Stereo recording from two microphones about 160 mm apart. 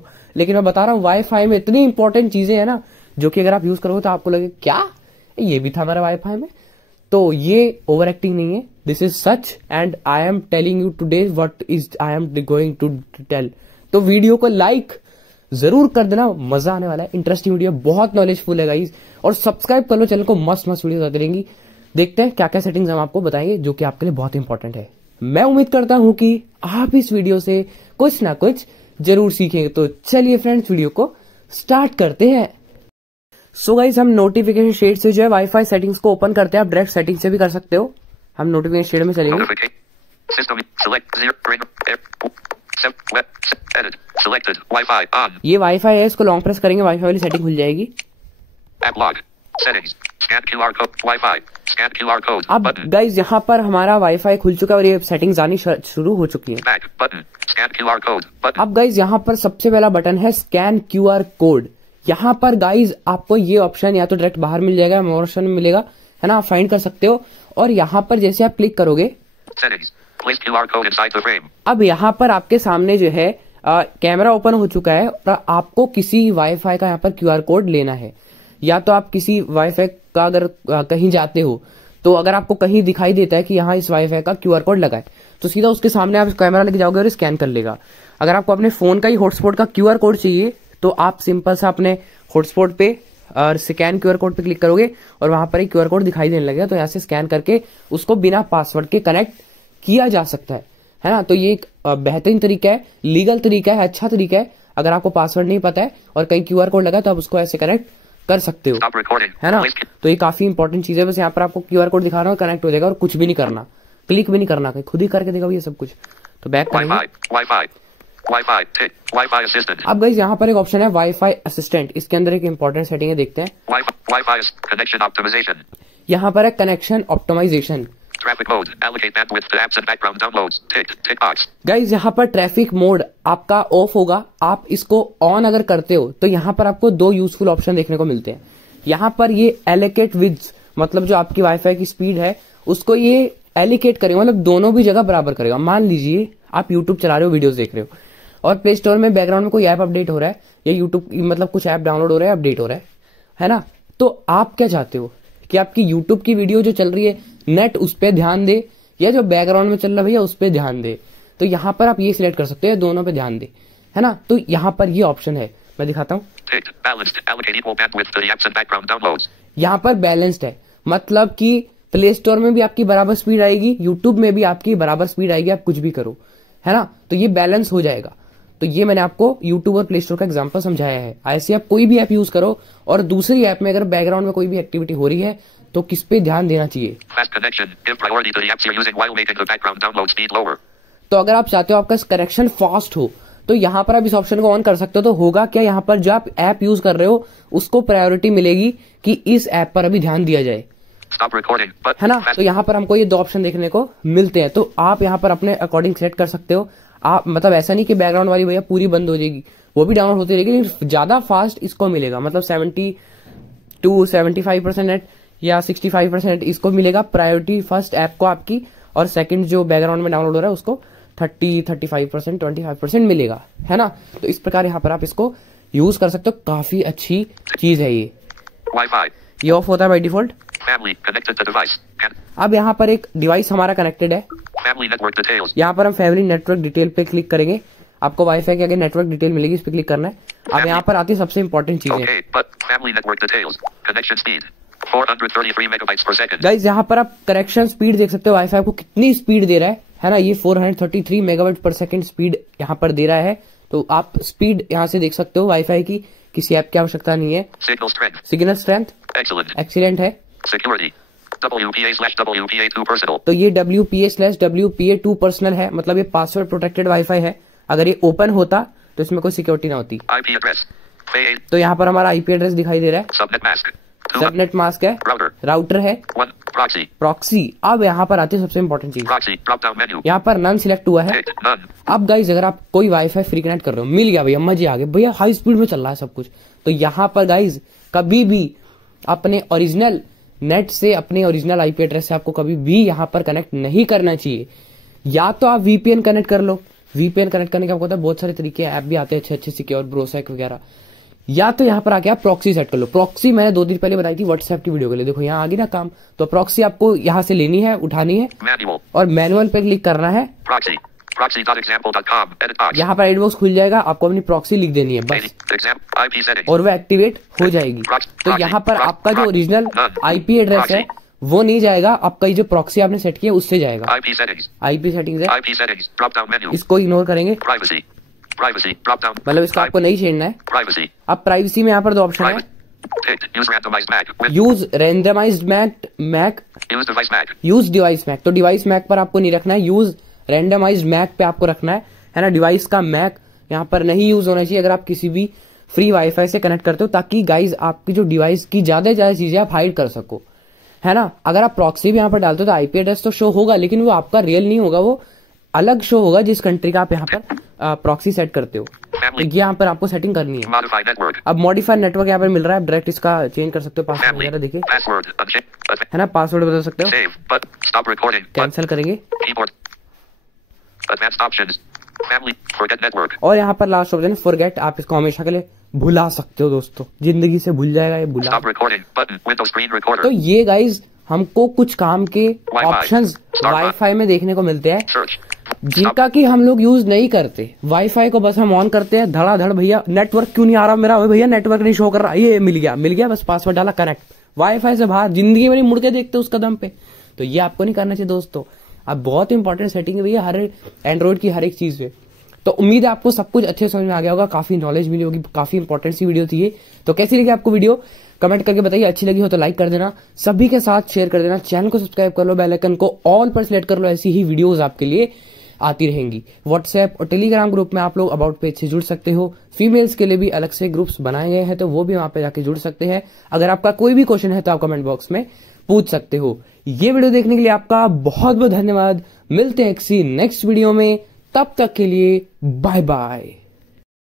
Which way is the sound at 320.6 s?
15° right (ahead or behind).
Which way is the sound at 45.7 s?
15° right (ahead or behind).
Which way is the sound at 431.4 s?
35° right (ahead or behind).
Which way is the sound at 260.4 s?
10° right (ahead or behind).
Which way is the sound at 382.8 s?
25° right (ahead or behind).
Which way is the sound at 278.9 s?
15° right (ahead or behind).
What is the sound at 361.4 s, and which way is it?
Speech, 25° right (ahead or behind).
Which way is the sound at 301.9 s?
35° right (ahead or behind).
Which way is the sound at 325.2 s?
10° right (ahead or behind).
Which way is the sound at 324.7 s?
30° right (ahead or behind).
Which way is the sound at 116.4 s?
10° right (ahead or behind).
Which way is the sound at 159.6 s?
30° right (ahead or behind).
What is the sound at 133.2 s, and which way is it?
Speech, 20° right (ahead or behind).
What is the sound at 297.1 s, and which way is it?
Speech, 30° right (ahead or behind).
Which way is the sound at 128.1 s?
10° right (ahead or behind).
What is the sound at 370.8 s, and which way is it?
A man's voice, 15° right (ahead or behind).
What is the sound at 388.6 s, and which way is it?
Speech, 20° right (ahead or behind).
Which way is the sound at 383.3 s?
15° right (ahead or behind).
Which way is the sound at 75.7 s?
30° right (ahead or behind).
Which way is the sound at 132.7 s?
30° right (ahead or behind).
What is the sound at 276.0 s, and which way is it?
Speech, 10° right (ahead or behind).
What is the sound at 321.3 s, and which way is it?
Speech, 25° right (ahead or behind).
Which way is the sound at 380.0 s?
25° right (ahead or behind).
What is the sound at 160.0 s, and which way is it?
Speech, 25° right (ahead or behind).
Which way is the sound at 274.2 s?
20° right (ahead or behind).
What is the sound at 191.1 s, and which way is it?
Speech, 25° right (ahead or behind).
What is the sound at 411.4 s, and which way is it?
Speech, 25° right (ahead or behind).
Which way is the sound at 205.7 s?
20° right (ahead or behind).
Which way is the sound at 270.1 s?
15° right (ahead or behind).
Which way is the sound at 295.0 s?
20° right (ahead or behind).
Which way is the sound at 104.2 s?
20° right (ahead or behind).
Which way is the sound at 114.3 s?
20° right (ahead or behind).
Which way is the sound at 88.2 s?
10° right (ahead or behind).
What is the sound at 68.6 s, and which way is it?
Speech, 25° right (ahead or behind).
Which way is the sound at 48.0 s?
10° right (ahead or behind).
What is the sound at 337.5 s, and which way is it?
Speech, 25° right (ahead or behind).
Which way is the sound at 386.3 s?
25° right (ahead or behind).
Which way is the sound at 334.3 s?
30° right (ahead or behind).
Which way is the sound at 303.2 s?
25° right (ahead or behind).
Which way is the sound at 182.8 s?
25° right (ahead or behind).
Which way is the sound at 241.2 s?
30° right (ahead or behind).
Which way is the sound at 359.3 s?
25° right (ahead or behind).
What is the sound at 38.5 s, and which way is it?
Speech, 25° right (ahead or behind).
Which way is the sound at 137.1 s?
25° right (ahead or behind).